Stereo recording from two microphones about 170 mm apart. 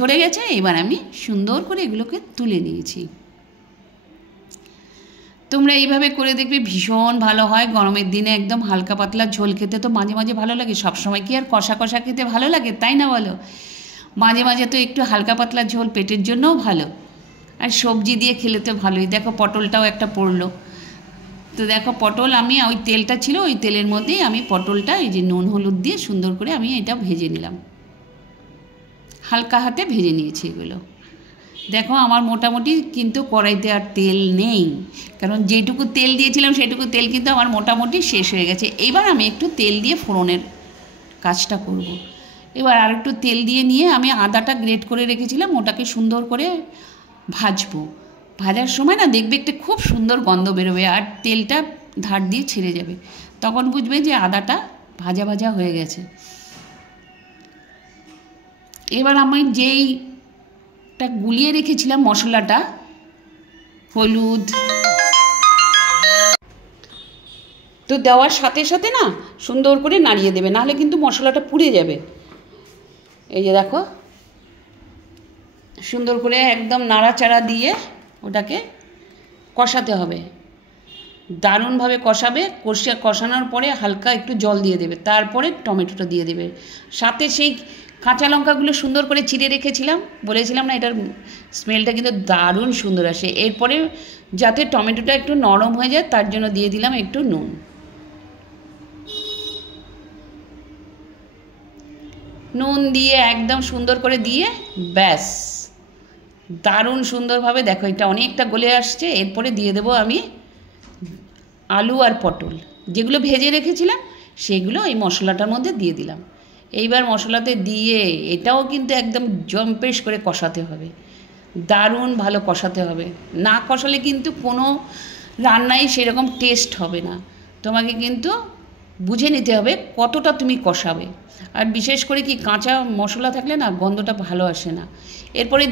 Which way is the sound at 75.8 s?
30° right (ahead or behind).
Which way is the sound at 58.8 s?
45° right (ahead or behind).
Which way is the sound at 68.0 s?
25° right (ahead or behind).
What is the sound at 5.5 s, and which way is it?
Speech, 50° right (ahead or behind).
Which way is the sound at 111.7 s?
40° right (ahead or behind).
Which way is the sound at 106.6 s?
40° right (ahead or behind).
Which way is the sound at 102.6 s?
40° right (ahead or behind).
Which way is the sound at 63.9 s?
55° right (ahead or behind).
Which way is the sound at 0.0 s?
55° right (ahead or behind).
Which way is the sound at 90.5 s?
45° right (ahead or behind).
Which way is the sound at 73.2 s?
25° right (ahead or behind).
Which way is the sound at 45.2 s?
45° right (ahead or behind).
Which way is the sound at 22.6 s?
50° right (ahead or behind).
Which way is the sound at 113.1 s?
45° right (ahead or behind).